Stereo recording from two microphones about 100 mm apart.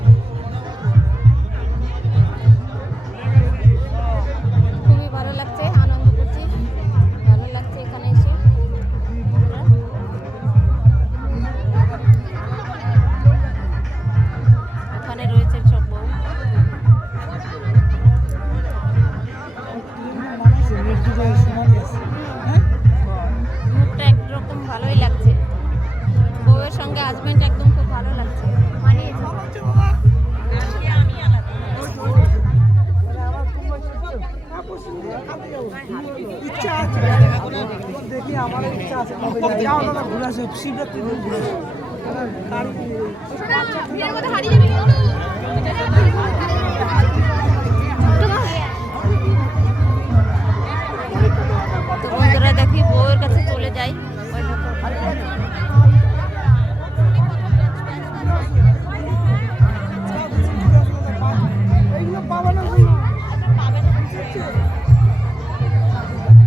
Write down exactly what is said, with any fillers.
খুবই ভালো লাগছে, আনন্দ করছি, ভালো লাগছে এখানে এসে। এখানে রয়েছে সব বউ। মুখটা একরকম ভালোই লাগছে, বউয়ের সঙ্গে হাজবেন্ড একদম খুব ভালো লাগছে, মানিয়েছে। ইচ্ছা আছে দেখি, আমার ইচ্ছা আছে যাও দাদা ঘুরে আসে, শিবরাত্রি ঘুরে আসে। তো বন্ধুরা দেখি বউয়ের কাছে চলে যাই।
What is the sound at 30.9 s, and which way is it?
Music, 65° left (ahead or behind).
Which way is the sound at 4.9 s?
35° left (ahead or behind).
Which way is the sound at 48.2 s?
15° left (ahead or behind).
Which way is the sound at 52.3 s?
25° left (ahead or behind).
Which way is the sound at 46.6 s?
15° left (ahead or behind).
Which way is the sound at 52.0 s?
30° left (ahead or behind).